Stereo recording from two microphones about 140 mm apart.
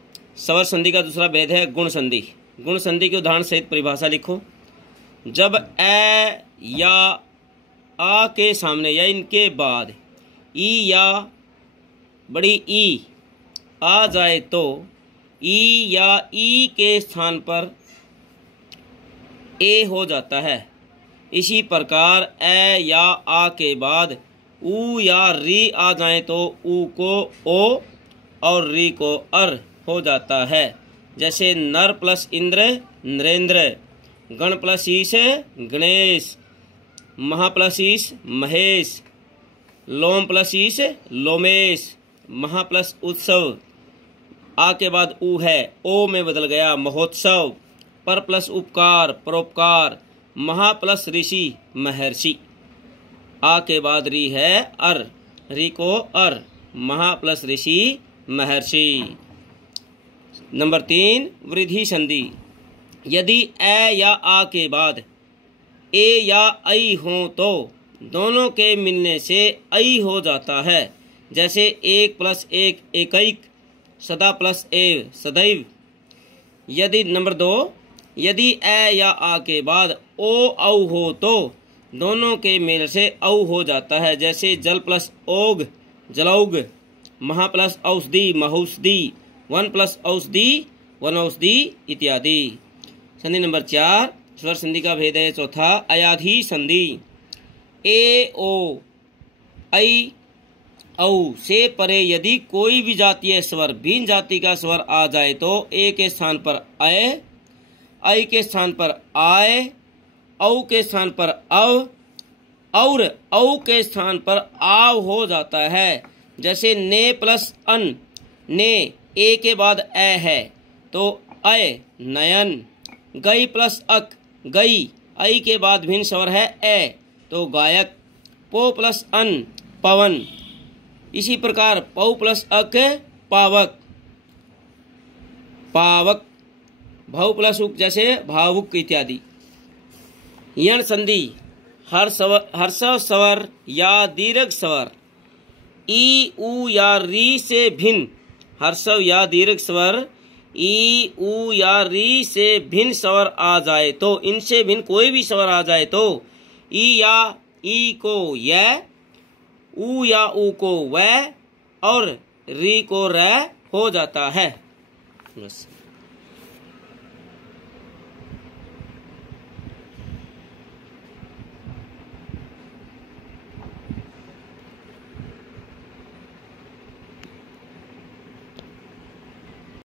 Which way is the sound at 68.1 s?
70° right (ahead or behind).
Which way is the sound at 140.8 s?
40° right (ahead or behind).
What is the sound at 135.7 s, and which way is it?
Speech, 90° right.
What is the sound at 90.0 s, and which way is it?
Speech, 90° right.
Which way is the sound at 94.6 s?
65° right (ahead or behind).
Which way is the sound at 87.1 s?
75° right (ahead or behind).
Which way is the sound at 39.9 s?
70° right (ahead or behind).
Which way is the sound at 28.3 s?
60° right (ahead or behind).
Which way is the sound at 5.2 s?
60° right (ahead or behind).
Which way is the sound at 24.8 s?
70° right (ahead or behind).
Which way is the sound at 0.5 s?
55° right (ahead or behind).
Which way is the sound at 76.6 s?
75° right (ahead or behind).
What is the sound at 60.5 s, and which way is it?
Speech, 65° right (ahead or behind).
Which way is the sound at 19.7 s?
75° right (ahead or behind).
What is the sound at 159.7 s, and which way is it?
Speech, 65° right (ahead or behind).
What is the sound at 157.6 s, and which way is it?
Speech, 50° right (ahead or behind).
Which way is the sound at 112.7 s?
90° right.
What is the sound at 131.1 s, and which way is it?
A man's voice, 90° right.